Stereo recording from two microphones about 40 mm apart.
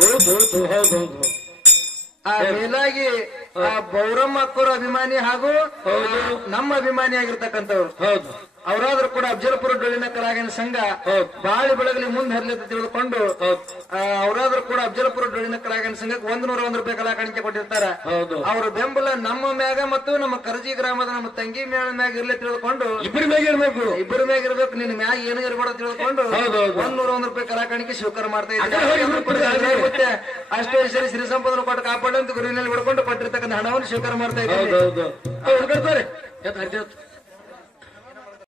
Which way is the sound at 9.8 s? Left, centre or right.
Centre.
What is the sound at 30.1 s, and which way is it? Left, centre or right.
A man's voice, centre.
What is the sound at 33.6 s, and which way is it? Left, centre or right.
A man's voice, centre.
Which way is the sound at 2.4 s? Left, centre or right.
Centre.